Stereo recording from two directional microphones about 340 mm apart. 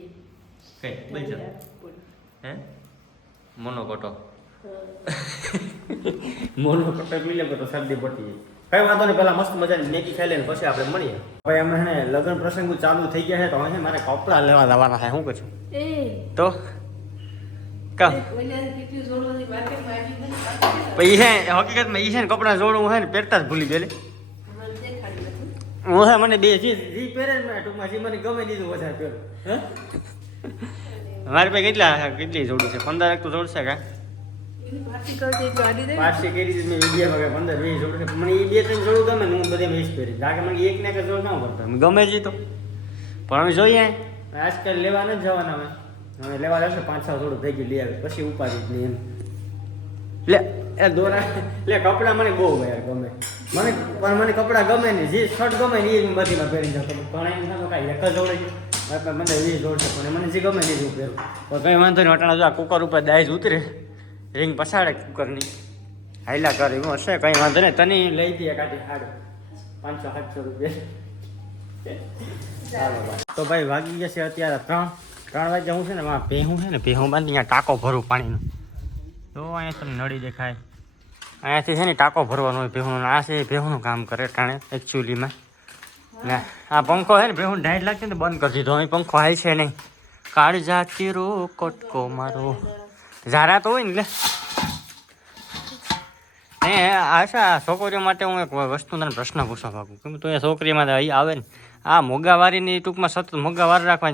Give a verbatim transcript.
કઈ બોલજો હે મોનોકોટો મોનોકોટો પી લે તો શરદી પટી કઈ વાંધો નહીં, પેલા મસ્ત મજાની મેગી ખાઈ લઈને પછી આપણે મળીએ. ભાઈ અમે હે લગ્ન પ્રસંગ ચાલુ થઈ ગયા છે તો અહીં મારે કપડાં લેવા જવાના છે. શું કહું છું તો કા પછી હે હકીકતમાં ઈ છે ને કપડાં જોડું હે ને પહેરતા જ ભૂલી ગયેલી હું હે મને બે જે પહેરે ને ટૂંકમાં જે મને ગમે દીધું વધારે પહેરું. હે મારી પાસે કેટલા કેટલી જોડું છે? પંદર એક તો જોડશે કા પાછી કરી દીધી મેં વિડીયો વગર પંદર વીસ જોડું છે. મને એ બે ત્રણ જોડું ગમે ને હું બધે વીસ પહેરી કારણ કે મને એક ને એક જોડ ના પડતા ગમે જ તો. પણ અમે જોઈએ આજકાલ લેવા નથી જવાના અમે હવે લેવા જશે પાંચ છ જોડું થઈ ગયું લઈ આવે પછી ઉપાડી જ નહીં એમ લે એ દોરા લે કપડાં મને બહુ યાર ગમે મને પણ મને કપડાં ગમે ને જે શર્ટ ગમે ને એ બધીમાં પહેરી જાઉં ઘણા કાંઈ એક જ જોડે મને વીસ જોડશે પણ મને જે ગમે ને હું પહેરું. પણ કંઈ વાંધો નહીં અટાણા જો આ કુકર ઉપર દાઈજ ઉતરે રીંગ પસાડે કુકરની હાઈલા કરે એવું હશે કંઈ વાંધો નહીં. તને લઈ દઈએ કાઢી હાડ પાંચસો સાતસો રૂપિયા. તો ભાઈ વાગી ગયા છે અત્યારે ત્રણ ત્રણ વાગે હું છે ને એમાં ભેહું છે ને ભેહું બાંધી અહીંયા ટાંકો ભરું પાણીનો તો અહીંયા તમને નળી દેખાય અહીંયાથી છે ને ટાંકો ભરવાનો હોય ભેહુંનો. આ છે ભેહુંનું કામ કરે ટાણે એકચ્યુઅલીમાં ને આ પંખો છે ને ભેહું ડાયટ લાગશે ને બંધ કરી દીધો. અહીં પંખો હાલ છે નહીં કાળ જાતી રો કટકો મારો ઝારા તો હોય ને એટલે એ આશા છોકરીઓ માટે હું એક વસ્તુ તને પ્રશ્ન પૂછવા માગું કેમ તો એ છોકરી માટે અહીં આવે ને આ મોગાવારીની ટૂંકમાં સતત મોગાવાર રાખવાની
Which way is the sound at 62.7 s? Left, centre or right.
Centre.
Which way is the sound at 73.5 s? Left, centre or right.
Centre.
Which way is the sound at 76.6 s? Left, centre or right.
Left.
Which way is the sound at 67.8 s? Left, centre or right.
Left.